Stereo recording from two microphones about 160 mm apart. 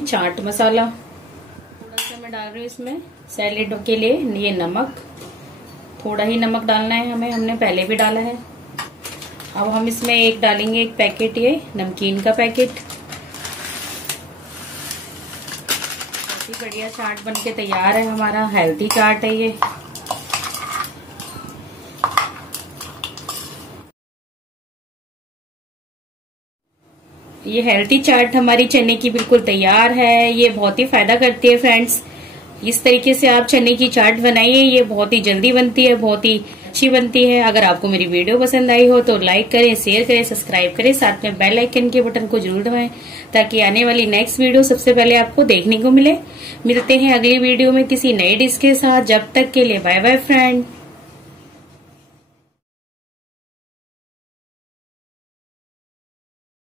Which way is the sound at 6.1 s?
80° right.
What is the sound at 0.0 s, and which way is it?
A woman's voice, 80° right.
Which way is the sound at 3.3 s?
85° right.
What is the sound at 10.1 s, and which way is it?
A woman's voice, 75° right (ahead or behind).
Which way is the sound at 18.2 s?
90° right.